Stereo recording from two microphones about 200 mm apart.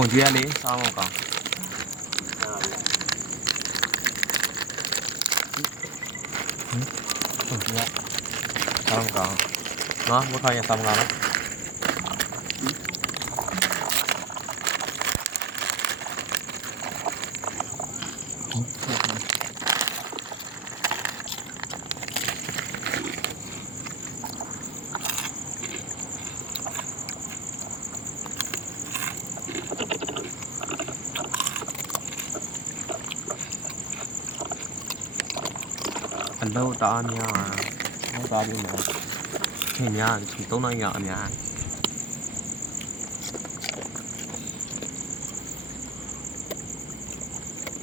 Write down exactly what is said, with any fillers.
ဒီကလေစောင်းမကောင်းဟုတ်ကဲ့စောင်းကောင်းနော်မခေါ်ရင်စောင်းကောင်းနော်အလုံးတအားများဟုတ်သားပြီနော်ခင်များချိန်သုံးနိုင်ရအများ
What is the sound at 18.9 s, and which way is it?
Crumpling, 20° right (ahead or behind).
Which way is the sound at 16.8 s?
55° right (ahead or behind).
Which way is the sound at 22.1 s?
50° right (ahead or behind).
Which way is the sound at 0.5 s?
55° right (ahead or behind).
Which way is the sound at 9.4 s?
40° right (ahead or behind).